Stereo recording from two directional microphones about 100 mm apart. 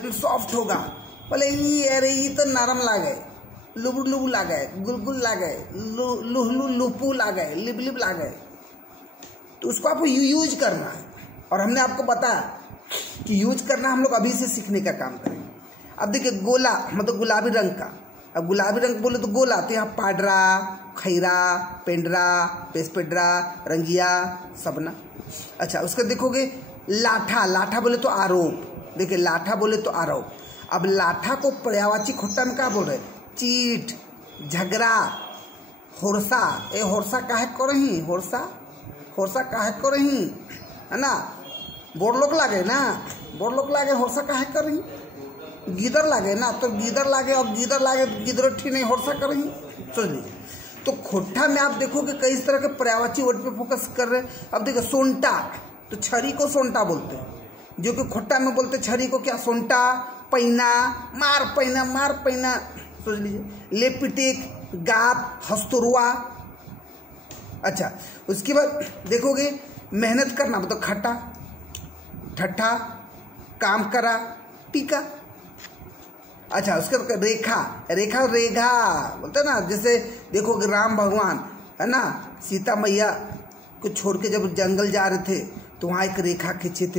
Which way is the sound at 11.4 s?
40° left (ahead or behind).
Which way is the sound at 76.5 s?
15° left (ahead or behind).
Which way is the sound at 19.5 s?
30° left (ahead or behind).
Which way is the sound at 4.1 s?
45° left (ahead or behind).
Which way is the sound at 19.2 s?
45° left (ahead or behind).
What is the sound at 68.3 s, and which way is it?
A man's voice, 25° left (ahead or behind).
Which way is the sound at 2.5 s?
40° left (ahead or behind).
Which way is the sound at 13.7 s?
35° left (ahead or behind).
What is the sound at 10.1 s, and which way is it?
A man's voice, 50° left (ahead or behind).